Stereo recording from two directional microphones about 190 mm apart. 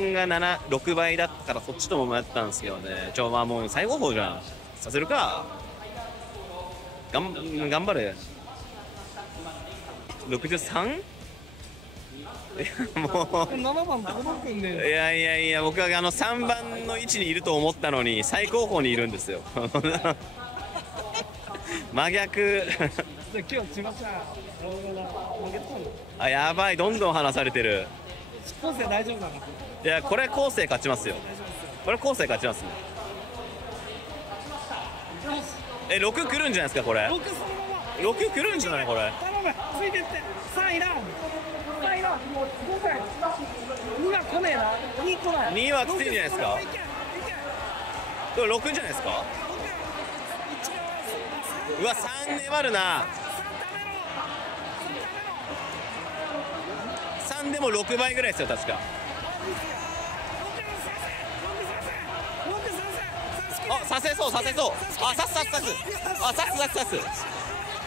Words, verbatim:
がなな、ろくばいだったからそっちとも迷ったんですけどね。ちょ、まあもう最後方じゃん。させるか。がん、頑張る。ろくじゅうさん？ いや、もう。ななばん届くんで。いやいやいや、僕はあのさんばんの位置にいると思ったのに、最高峰にいるんですよ。真逆。今日千葉ちゃん、あ、やばい、どんどん離されてる。後世大丈夫なの？いや、これ後世勝ちますよ。これ後世勝ちますね。え、ろく来るんじゃないですかこれ。ろくそのまま。ろく来るんじゃないこれ。頼む、ついてって。さんいらん。さんいらん。もうごせん。には来ねえな。に来ない。にはきついんじゃないですか。これろくじゃないですか。うわ、さん粘るな。さんでもろくばいぐらいですよ確か。あ、させそうさせそう。あ、さすさすさす。あ、さすさすさす。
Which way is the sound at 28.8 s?
65° right (ahead or behind).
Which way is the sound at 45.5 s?
5° right (ahead or behind).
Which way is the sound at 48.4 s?
5° right (ahead or behind).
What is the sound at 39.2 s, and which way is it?
Speech, 65° right (ahead or behind).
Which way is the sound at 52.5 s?
Centre (ahead or behind).